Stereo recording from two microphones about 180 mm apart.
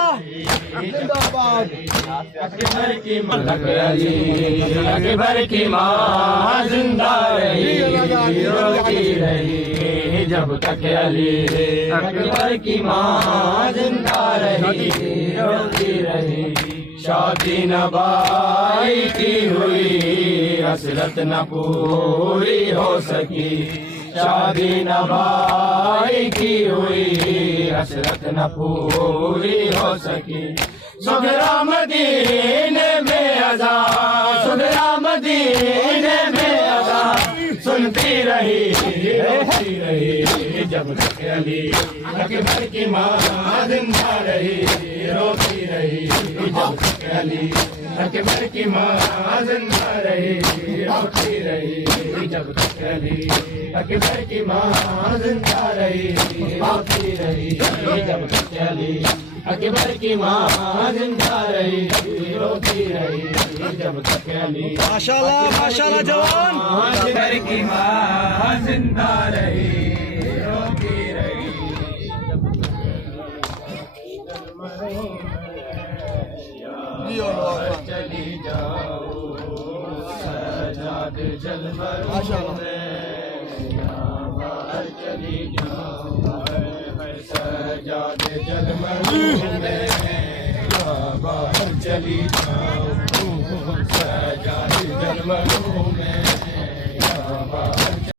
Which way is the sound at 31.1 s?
10° left (ahead or behind).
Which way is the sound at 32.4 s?
10° left (ahead or behind).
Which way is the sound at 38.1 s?
20° right (ahead or behind).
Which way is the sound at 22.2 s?
15° left (ahead or behind).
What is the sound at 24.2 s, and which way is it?
Mantra, 10° left (ahead or behind).